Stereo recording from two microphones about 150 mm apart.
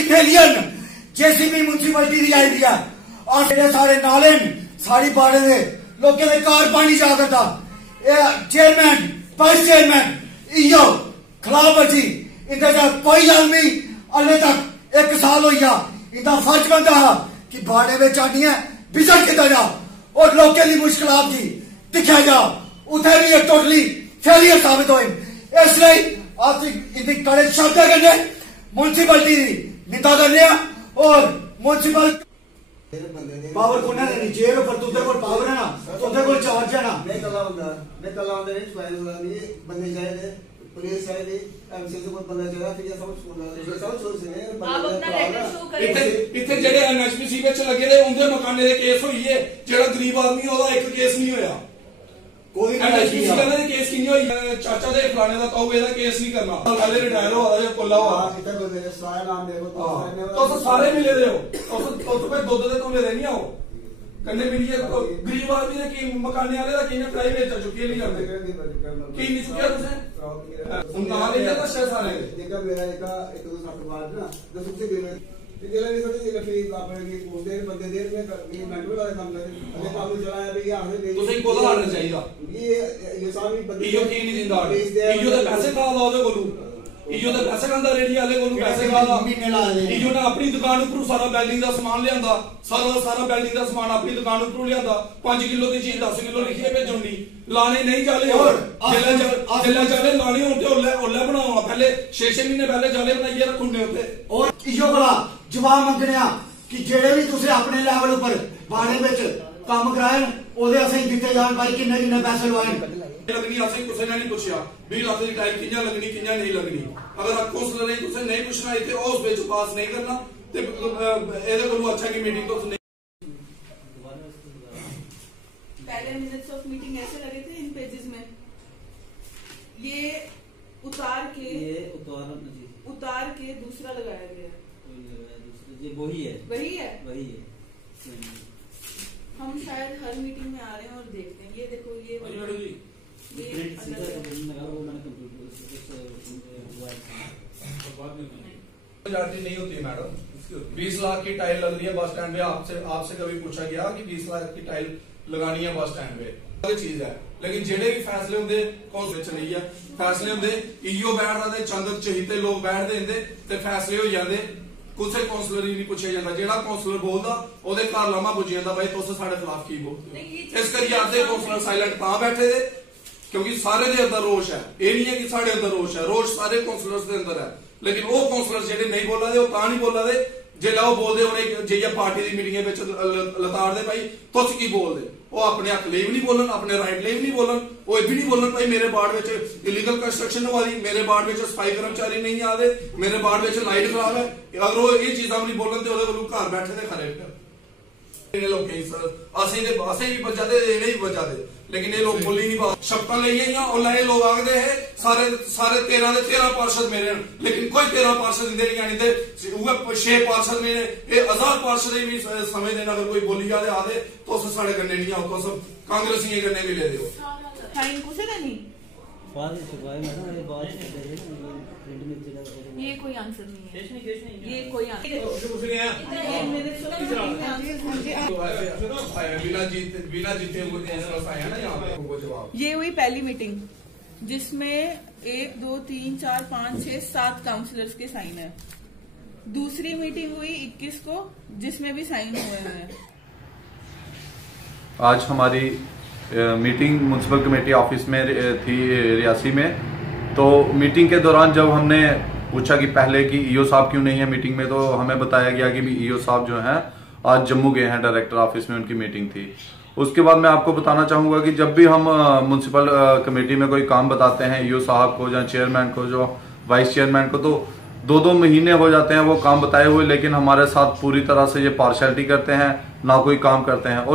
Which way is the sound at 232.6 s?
70° left (ahead or behind).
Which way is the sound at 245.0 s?
5° right (ahead or behind).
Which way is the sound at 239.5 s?
65° left (ahead or behind).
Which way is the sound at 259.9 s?
5° right (ahead or behind).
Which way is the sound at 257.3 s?
5° right (ahead or behind).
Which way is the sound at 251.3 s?
5° right (ahead or behind).